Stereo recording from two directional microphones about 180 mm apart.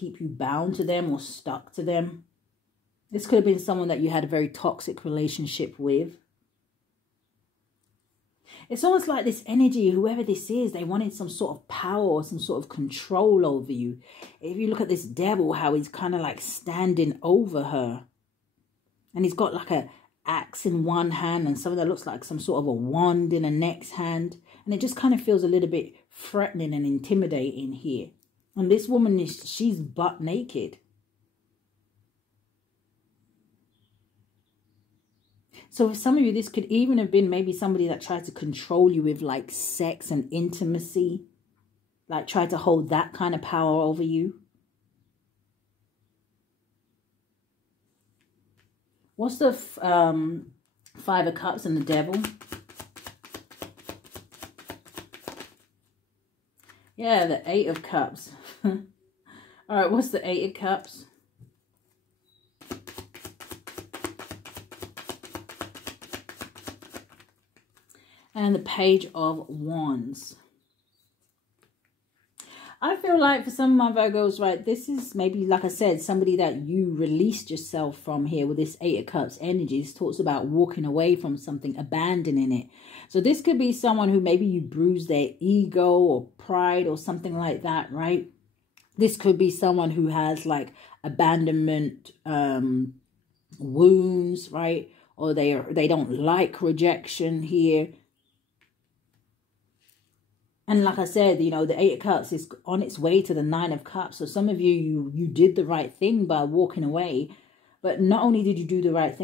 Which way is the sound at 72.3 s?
25° left (ahead or behind).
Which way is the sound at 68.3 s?
35° left (ahead or behind).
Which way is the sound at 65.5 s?
15° left (ahead or behind).